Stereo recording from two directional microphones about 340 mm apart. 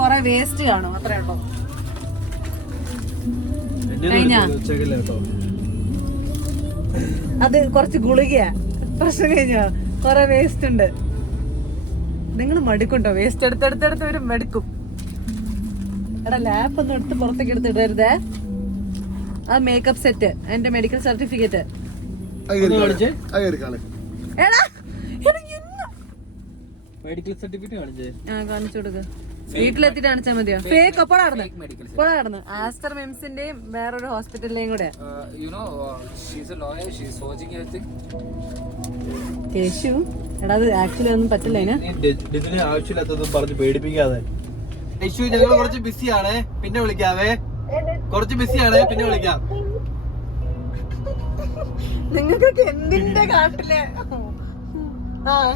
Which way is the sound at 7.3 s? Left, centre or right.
Right.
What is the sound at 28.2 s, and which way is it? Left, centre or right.
A woman's voice, right.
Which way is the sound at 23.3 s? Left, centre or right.
Centre.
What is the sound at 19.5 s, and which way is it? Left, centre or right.
Speech, right.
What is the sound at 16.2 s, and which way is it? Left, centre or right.
Speech, right.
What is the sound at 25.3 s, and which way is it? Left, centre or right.
Vehicle, centre.